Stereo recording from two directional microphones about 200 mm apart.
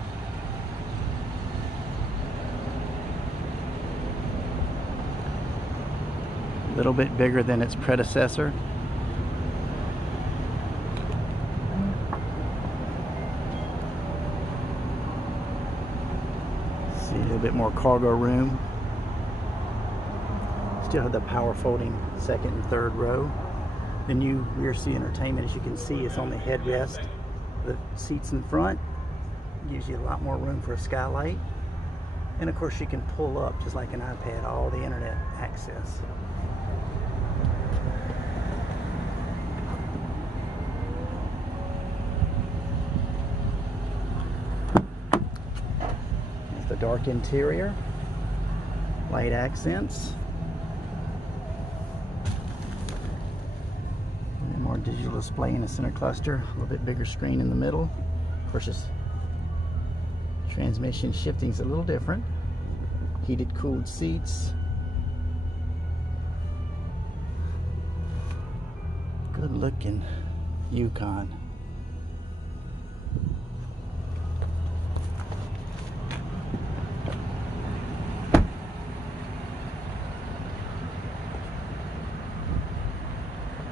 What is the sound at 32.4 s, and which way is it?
Speech, 15° left (ahead or behind).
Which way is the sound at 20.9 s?
10° left (ahead or behind).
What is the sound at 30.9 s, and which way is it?
Speech, 10° left (ahead or behind).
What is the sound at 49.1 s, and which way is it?
Speech, 15° left (ahead or behind).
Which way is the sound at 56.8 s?
20° left (ahead or behind).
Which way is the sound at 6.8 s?
5° left (ahead or behind).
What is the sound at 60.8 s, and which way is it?
Speech, 20° left (ahead or behind).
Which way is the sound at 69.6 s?
35° right (ahead or behind).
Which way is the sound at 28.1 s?
15° left (ahead or behind).